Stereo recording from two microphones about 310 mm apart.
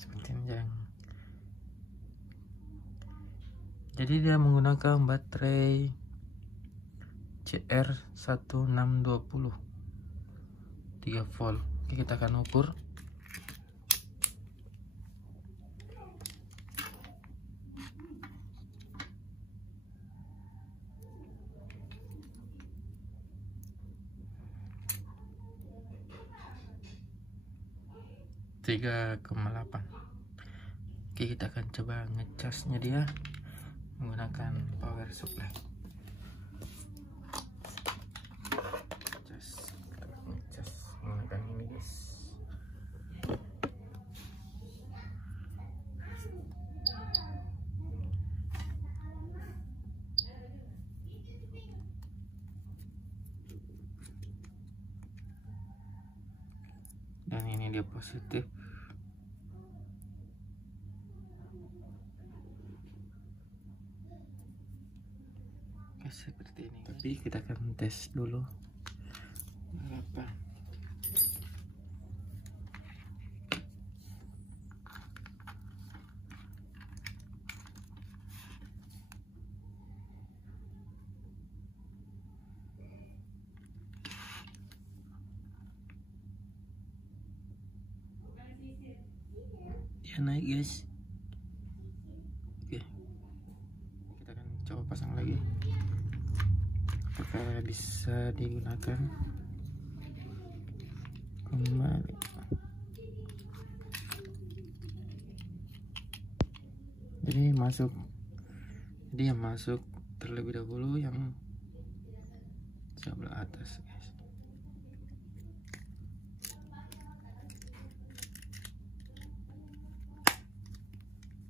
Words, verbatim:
seperti yang jadi dia menggunakan baterai C R satu enam dua nol tiga volt. Oke, kita akan ukur. tiga koma delapan. Oke, kita akan coba ngecasnya dia menggunakan power supply. Cas, kita ngecas menggunakan ini guys. Dan ini dia positif. Seperti ini, tapi kita akan tes dulu berapa. Dia naik guys. Oke, kita akan coba pasang lagi. Apakah bisa digunakan kembali? Jadi masuk, jadi yang masuk terlebih dahulu yang sebelah atas guys.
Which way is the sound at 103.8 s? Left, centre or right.
Centre.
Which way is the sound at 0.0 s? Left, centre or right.
Centre.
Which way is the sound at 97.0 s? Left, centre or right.
Centre.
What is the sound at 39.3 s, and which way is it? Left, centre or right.
Mechanisms, centre.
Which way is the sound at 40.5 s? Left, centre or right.
Centre.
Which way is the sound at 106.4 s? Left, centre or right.
Right.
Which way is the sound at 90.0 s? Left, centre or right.
Centre.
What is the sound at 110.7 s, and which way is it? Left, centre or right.
Speech, centre.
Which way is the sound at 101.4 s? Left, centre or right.
Centre.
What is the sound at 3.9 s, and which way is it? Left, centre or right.
Speech, centre.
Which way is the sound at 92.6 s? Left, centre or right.
Centre.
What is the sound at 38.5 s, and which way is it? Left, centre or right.
Dishes, centre.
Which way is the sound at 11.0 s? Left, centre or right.
Centre.